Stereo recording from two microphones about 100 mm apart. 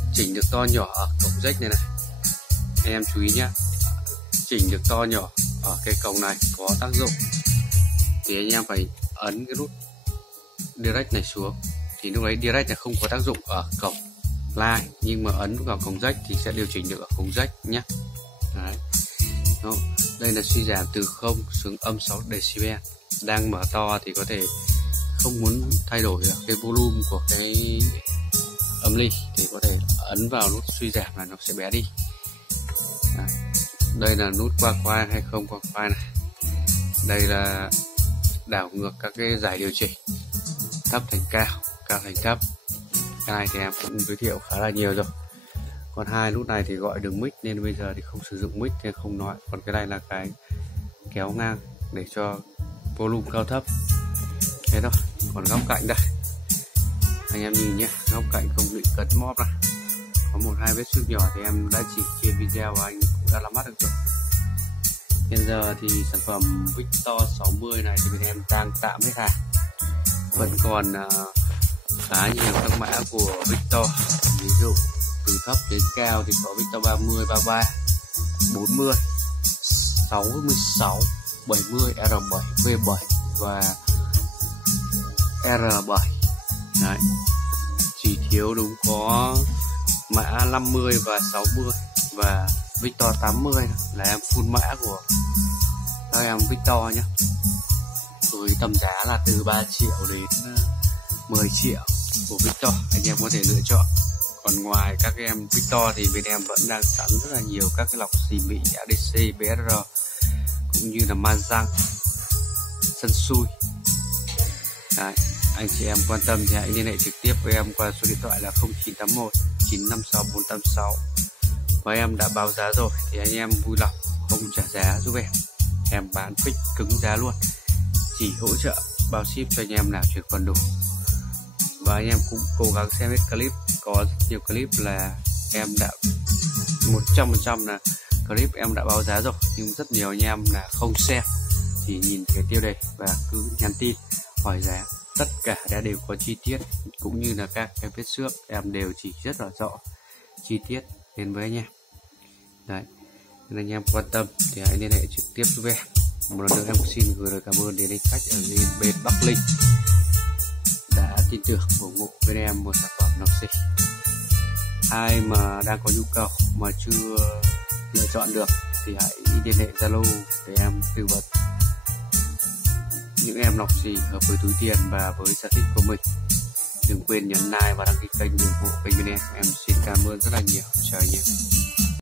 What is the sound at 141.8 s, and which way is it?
Speech, 30° left (ahead or behind).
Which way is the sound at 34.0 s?
35° left (ahead or behind).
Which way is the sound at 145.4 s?
10° left (ahead or behind).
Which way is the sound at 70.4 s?
10° left (ahead or behind).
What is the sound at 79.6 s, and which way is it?
Music, 30° left (ahead or behind).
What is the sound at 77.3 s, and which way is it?
Speech, 30° left (ahead or behind).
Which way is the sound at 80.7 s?
50° left (ahead or behind).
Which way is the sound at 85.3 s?
35° left (ahead or behind).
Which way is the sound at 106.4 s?
25° left (ahead or behind).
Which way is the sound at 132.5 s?
20° right (ahead or behind).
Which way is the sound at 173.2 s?
20° left (ahead or behind).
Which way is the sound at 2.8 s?
25° left (ahead or behind).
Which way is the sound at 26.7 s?
45° left (ahead or behind).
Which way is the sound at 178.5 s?
15° left (ahead or behind).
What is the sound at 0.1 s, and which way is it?
Speech, 20° left (ahead or behind).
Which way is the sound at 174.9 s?
30° left (ahead or behind).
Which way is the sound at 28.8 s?
60° left (ahead or behind).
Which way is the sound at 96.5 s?
25° left (ahead or behind).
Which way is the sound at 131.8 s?
5° right (ahead or behind).